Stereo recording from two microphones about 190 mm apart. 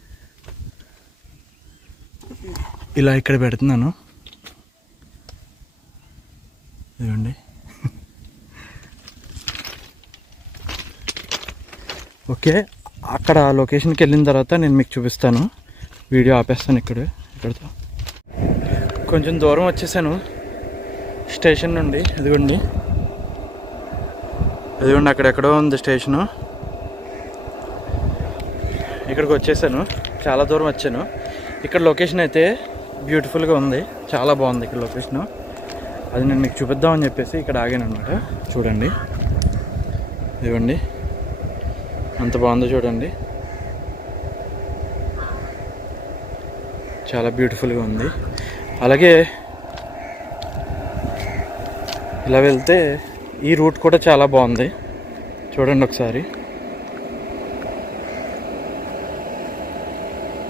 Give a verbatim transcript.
ఇలా ఇక్కడ పెడుతున్నాను. ఇదిగోండి. ఓకే, అక్కడ లొకేషన్కి వెళ్ళిన తర్వాత నేను మీకు చూపిస్తాను. వీడియో ఆపేస్తాను ఇక్కడ ఇక్కడతో. కొంచెం దూరం వచ్చేసాను స్టేషన్ నుండి. ఇదిగోండి ఇదిగోండి అక్కడెక్కడో ఉంది స్టేషను. ఇక్కడికి వచ్చేసాను, చాలా దూరం వచ్చాను. ఇక్కడ లొకేషన్ అయితే బ్యూటిఫుల్గా ఉంది, చాలా బాగుంది ఇక్కడ లొకేషను. అది నేను మీకు చూపిద్దామని చెప్పేసి ఇక్కడ ఆగాను అనమాట. చూడండి ఇదిగోండి అంత బాగుందో చూడండి, చాలా బ్యూటిఫుల్గా ఉంది. అలాగే ఇలా వెళ్తే ఈ రూట్ కూడా చాలా బాగుంది, చూడండి ఒకసారి.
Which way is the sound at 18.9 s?
10° left (ahead or behind).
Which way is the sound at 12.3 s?
10° left (ahead or behind).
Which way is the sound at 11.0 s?
10° right (ahead or behind).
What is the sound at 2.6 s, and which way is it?
Speech, centre (ahead or behind).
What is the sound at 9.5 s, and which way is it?
Mechanisms, 10° left (ahead or behind).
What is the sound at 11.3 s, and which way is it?
Keys jangling, 5° left (ahead or behind).